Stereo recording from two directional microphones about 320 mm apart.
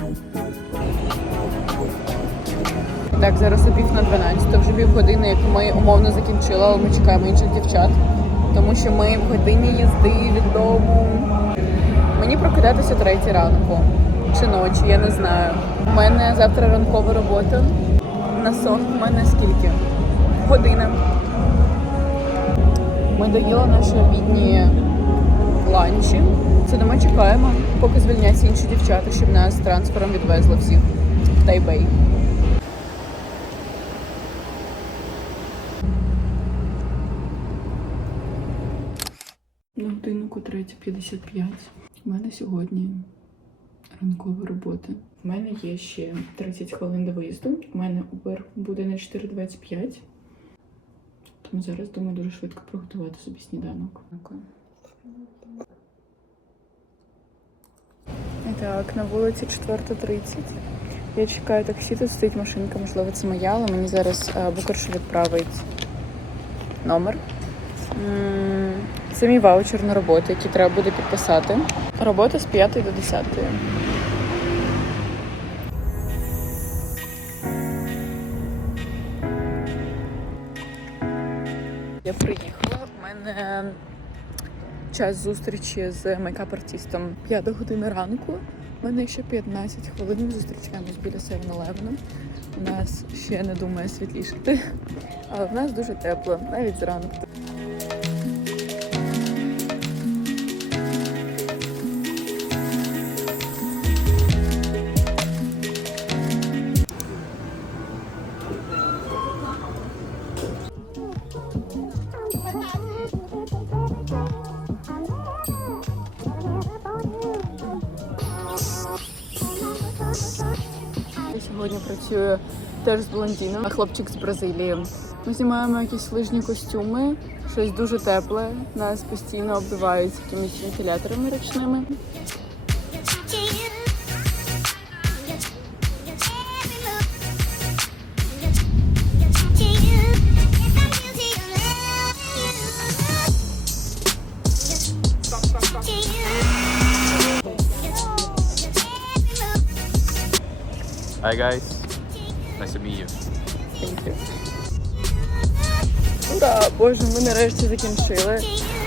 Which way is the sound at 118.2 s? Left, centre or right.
Centre.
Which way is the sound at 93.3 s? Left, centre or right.
Centre.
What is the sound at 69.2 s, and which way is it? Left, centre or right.
Speech, centre.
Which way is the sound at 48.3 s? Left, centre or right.
Centre.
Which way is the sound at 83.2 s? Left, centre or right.
Centre.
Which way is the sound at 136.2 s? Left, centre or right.
Centre.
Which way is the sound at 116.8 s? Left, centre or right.
Centre.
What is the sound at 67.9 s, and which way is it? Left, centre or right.
Speech, centre.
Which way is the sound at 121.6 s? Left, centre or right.
Centre.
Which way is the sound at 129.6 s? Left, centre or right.
Centre.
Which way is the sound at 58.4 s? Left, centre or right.
Centre.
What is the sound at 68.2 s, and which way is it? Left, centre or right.
Humming, centre.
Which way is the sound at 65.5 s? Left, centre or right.
Centre.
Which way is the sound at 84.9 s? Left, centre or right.
Centre.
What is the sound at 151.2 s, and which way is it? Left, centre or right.
Vehicle, centre.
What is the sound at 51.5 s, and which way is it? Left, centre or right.
Speech, centre.